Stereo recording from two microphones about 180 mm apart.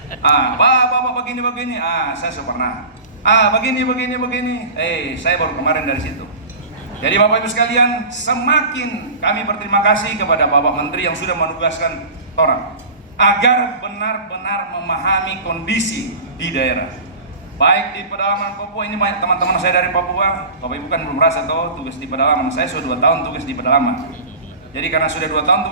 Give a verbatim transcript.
Ah, bapak-bapak begini-begini, ah saya sudah pernah. Ah, begini, begini, begini. Eh, saya baru kemarin dari situ. Jadi Bapak Ibu sekalian, semakin kami berterima kasih kepada Bapak Menteri yang sudah menugaskan orang agar benar-benar memahami kondisi di daerah. Baik di pedalaman Papua, ini banyak teman-teman saya dari Papua. Bapak Ibu kan belum merasa tahu tugas di pedalaman. Saya sudah dua tahun tugas di pedalaman. Jadi karena sudah dua tahun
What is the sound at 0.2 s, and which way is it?
A man's voice, 80° left.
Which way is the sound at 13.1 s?
75° left (ahead or behind).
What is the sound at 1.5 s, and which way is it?
A man's voice, 70° left (ahead or behind).